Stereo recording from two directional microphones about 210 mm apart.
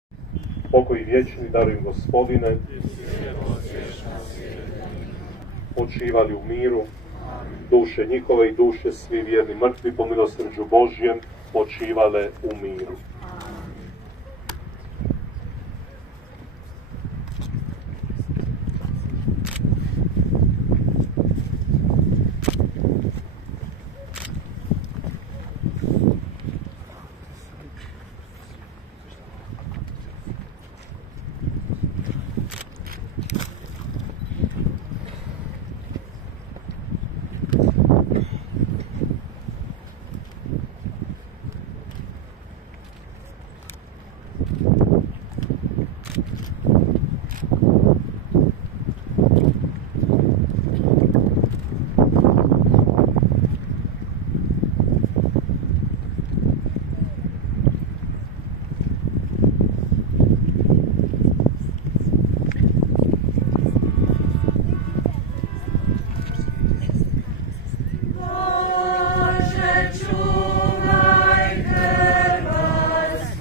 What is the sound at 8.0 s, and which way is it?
A man's voice, 50° left (ahead or behind).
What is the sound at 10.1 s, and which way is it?
Speech, 15° left (ahead or behind).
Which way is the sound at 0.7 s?
50° left (ahead or behind).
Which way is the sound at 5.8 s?
55° left (ahead or behind).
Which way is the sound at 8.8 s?
25° left (ahead or behind).